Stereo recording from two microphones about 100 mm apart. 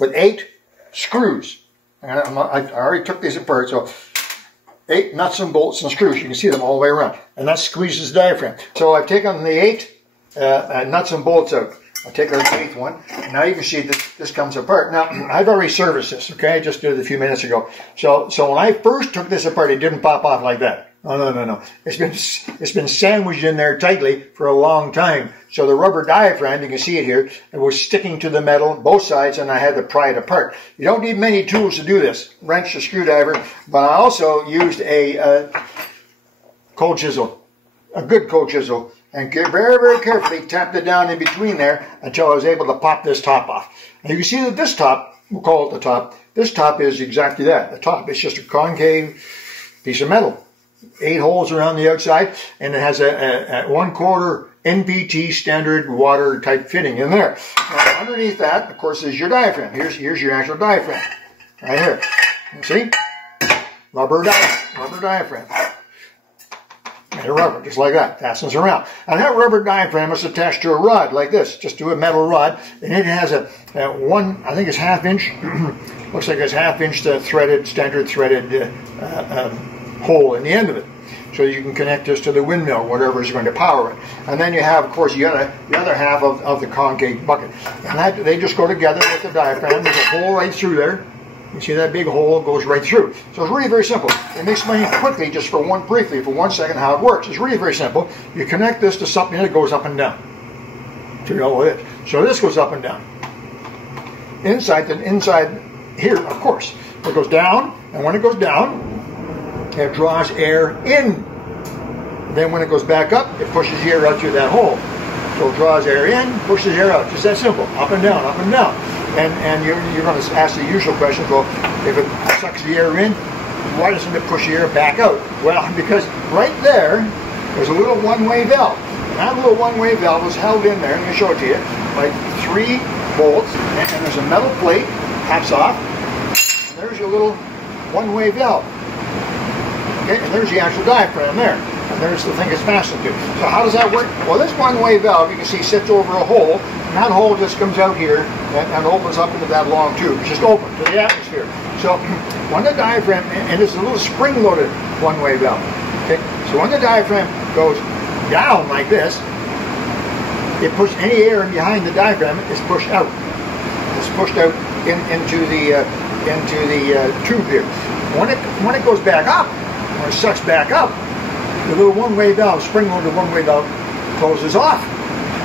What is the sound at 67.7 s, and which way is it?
Speech, 15° right (ahead or behind).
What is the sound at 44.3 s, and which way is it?
Speech, 15° right (ahead or behind).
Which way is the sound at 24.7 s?
10° right (ahead or behind).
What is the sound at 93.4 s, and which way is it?
Speech, 5° right (ahead or behind).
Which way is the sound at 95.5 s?
5° left (ahead or behind).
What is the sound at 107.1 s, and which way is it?
Speech, 15° right (ahead or behind).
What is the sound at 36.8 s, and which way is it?
Speech, 15° right (ahead or behind).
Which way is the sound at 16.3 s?
25° right (ahead or behind).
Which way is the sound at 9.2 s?
15° right (ahead or behind).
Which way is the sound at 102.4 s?
5° right (ahead or behind).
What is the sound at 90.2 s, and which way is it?
Speech, 15° right (ahead or behind).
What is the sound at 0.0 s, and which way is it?
Speech, 5° right (ahead or behind).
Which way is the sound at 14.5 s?
5° right (ahead or behind).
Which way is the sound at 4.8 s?
5° left (ahead or behind).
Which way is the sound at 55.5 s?
20° right (ahead or behind).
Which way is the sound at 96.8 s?
Centre (ahead or behind).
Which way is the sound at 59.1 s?
Centre (ahead or behind).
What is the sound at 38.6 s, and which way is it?
Speech, centre (ahead or behind).